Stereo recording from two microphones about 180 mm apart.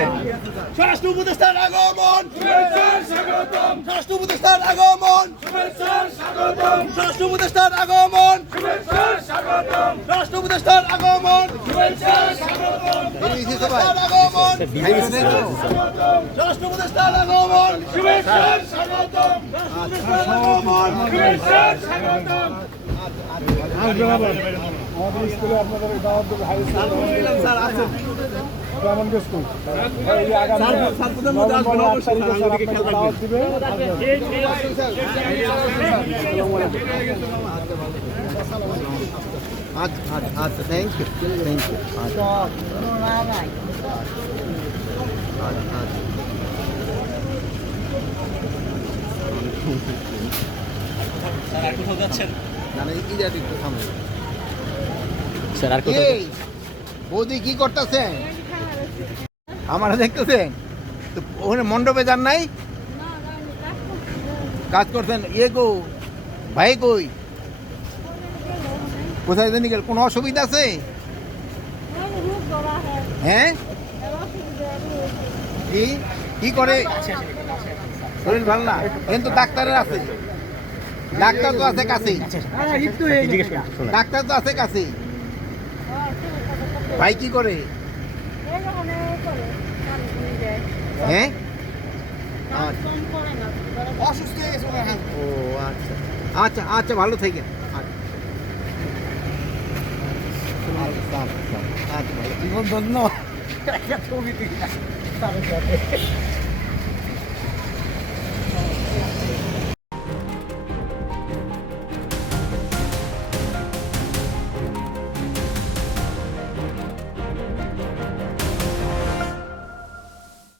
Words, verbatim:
স্বরাষ্ট্র উপদেষ্টার আগমন, স্বাগতম। স্বরাষ্ট্র উপদেষ্টার আগমন, স্বাগতম। স্বরাষ্ট্র উপদেষ্টার আগমন, স্বাগতম। স্বরাষ্ট্র উপদেষ্টার আগমন, স্বাগতম। আগমন, স্বরাষ্ট্র উপদেষ্টার আগমন, স্বাগতম। আগমন, স্বাগতম। আমাদের স্কুলে আপনাদের দাওয়াত দেবে হাই স্কুল স্যার আছেন ব্রাহ্মণ স্কুল এই আগামী ছাত্রদের মধ্যে আসবেন অবশ্যই আমাদেরকে খেয়াল দাওয়াত দিবে আচ্ছা আচ্ছা থ্যাংক ইউ থ্যাংক ইউ আচ্ছা স্যার আর কোথাও যাচ্ছেন না না এই জায়গাটা একটু থামুন স্যার আর কোথাও বৌদি কি করতেছেন আমারা দেখতেছেন তো ওখানে মণ্ডপে যান নাই কাজ করছেন ইয়ে গো ভাই কই কোথায় জানি গেল কোনো অসুবিধা আছে হ্যাঁ কি কি করে শরীর ভালো না কিন্তু ডাক্তারের আছে ডাক্তার তো আছে কাছেই ডাক্তার তো আছে কাছেই ভাই কি করে হ্যাঁ অসুস্থ হয়ে গেছে ও আচ্ছা আচ্ছা আচ্ছা ভালো থেকে জীবন ধন্য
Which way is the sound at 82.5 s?
45° right (ahead or behind).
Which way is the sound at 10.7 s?
35° left (ahead or behind).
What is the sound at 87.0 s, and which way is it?
Speech, 15° left (ahead or behind).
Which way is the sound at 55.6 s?
30° left (ahead or behind).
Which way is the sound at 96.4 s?
5° left (ahead or behind).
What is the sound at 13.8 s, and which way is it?
Speech, 20° left (ahead or behind).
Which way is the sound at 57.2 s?
25° left (ahead or behind).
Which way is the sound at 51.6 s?
60° left (ahead or behind).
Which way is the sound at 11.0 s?
50° left (ahead or behind).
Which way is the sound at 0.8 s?
40° right (ahead or behind).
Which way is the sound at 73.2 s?
50° right (ahead or behind).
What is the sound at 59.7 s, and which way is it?
Speech, 15° right (ahead or behind).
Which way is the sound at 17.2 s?
65° left (ahead or behind).